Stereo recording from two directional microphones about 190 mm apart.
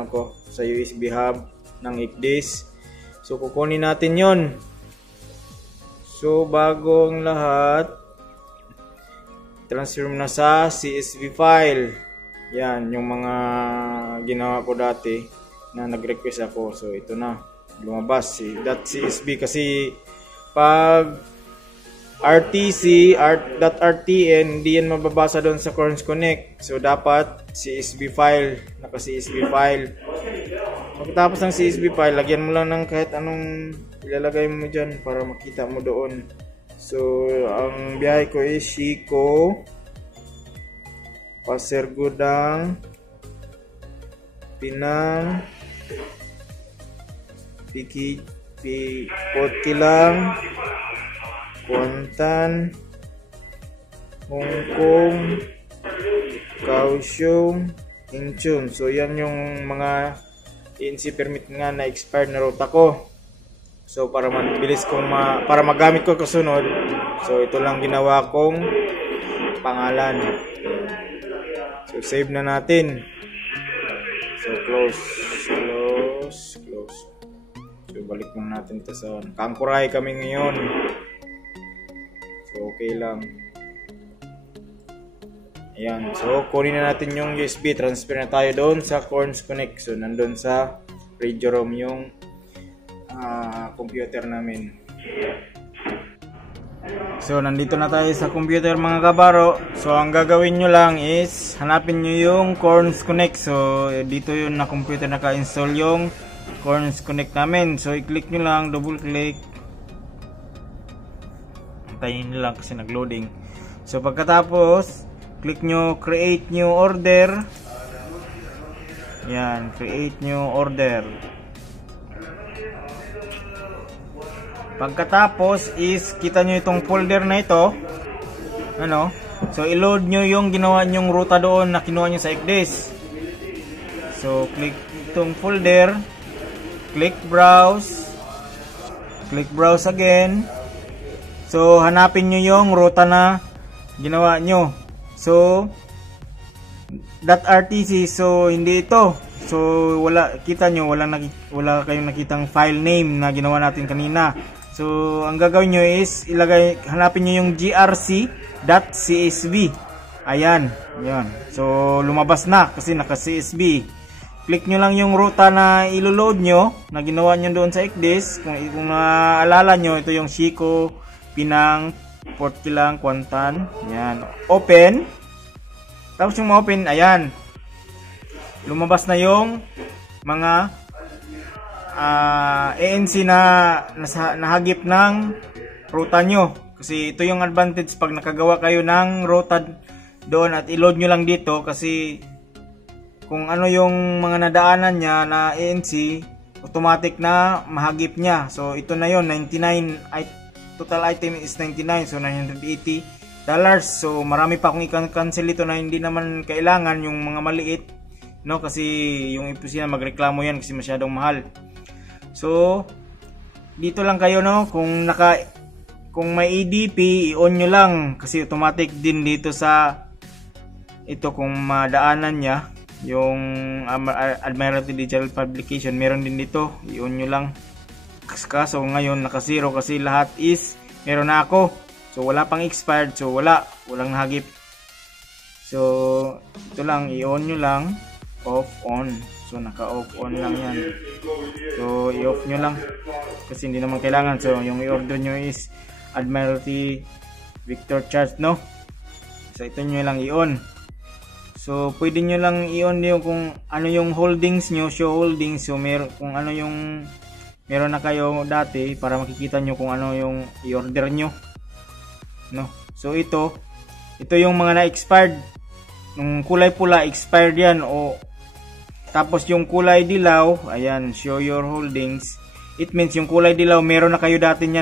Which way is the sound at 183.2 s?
10° left (ahead or behind).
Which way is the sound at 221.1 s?
5° left (ahead or behind).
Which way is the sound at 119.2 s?
10° right (ahead or behind).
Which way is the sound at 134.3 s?
5° right (ahead or behind).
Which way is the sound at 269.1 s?
5° right (ahead or behind).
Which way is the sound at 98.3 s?
Centre (ahead or behind).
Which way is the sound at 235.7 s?
Centre (ahead or behind).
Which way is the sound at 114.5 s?
15° right (ahead or behind).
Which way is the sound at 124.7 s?
5° right (ahead or behind).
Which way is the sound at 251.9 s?
10° right (ahead or behind).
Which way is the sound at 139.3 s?
20° right (ahead or behind).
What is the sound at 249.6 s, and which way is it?
Speech, 10° right (ahead or behind).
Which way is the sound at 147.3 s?
15° right (ahead or behind).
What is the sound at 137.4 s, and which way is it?
Speech, 10° right (ahead or behind).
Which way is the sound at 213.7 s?
10° right (ahead or behind).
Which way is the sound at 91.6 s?
5° right (ahead or behind).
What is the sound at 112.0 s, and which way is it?
Speech, centre (ahead or behind).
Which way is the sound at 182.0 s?
10° left (ahead or behind).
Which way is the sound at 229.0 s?
5° left (ahead or behind).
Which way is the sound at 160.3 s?
10° right (ahead or behind).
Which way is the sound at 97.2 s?
5° right (ahead or behind).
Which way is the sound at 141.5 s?
15° right (ahead or behind).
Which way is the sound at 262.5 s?
10° right (ahead or behind).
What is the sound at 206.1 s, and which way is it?
A man's voice, 10° left (ahead or behind).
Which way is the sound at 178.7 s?
10° left (ahead or behind).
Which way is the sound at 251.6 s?
5° right (ahead or behind).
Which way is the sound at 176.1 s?
15° right (ahead or behind).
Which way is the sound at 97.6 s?
20° right (ahead or behind).